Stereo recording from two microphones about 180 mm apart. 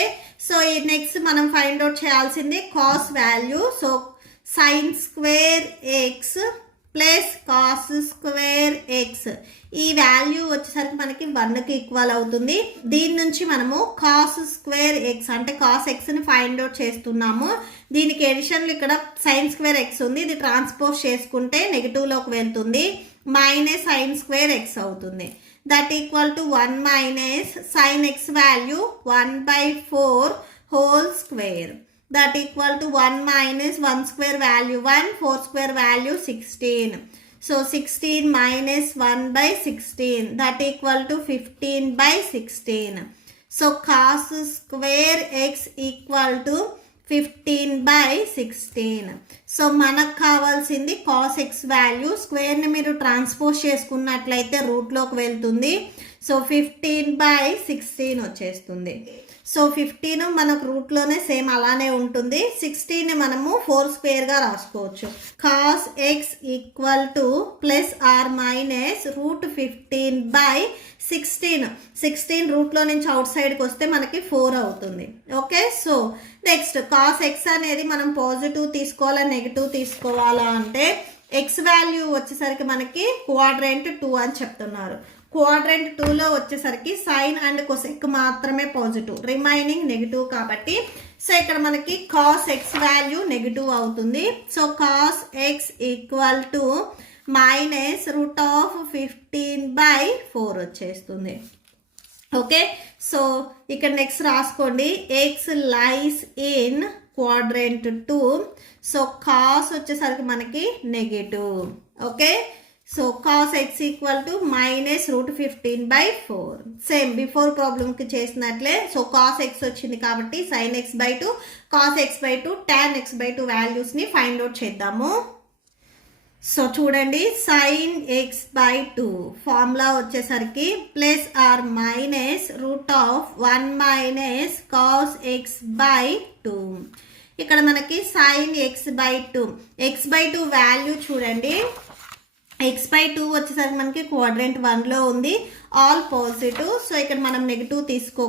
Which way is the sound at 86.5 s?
45° right (ahead or behind).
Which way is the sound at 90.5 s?
35° right (ahead or behind).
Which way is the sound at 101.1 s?
65° right (ahead or behind).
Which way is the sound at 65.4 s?
60° right (ahead or behind).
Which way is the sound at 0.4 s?
55° right (ahead or behind).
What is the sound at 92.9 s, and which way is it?
A woman's voice, 55° right (ahead or behind).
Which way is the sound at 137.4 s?
55° right (ahead or behind).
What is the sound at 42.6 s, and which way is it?
A woman's voice, 55° right (ahead or behind).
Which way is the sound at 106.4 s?
55° right (ahead or behind).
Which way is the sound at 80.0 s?
45° right (ahead or behind).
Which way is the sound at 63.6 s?
60° right (ahead or behind).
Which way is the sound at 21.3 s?
50° right (ahead or behind).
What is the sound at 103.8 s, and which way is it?
A woman's voice, 55° right (ahead or behind).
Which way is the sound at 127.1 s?
55° right (ahead or behind).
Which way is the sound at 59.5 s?
45° right (ahead or behind).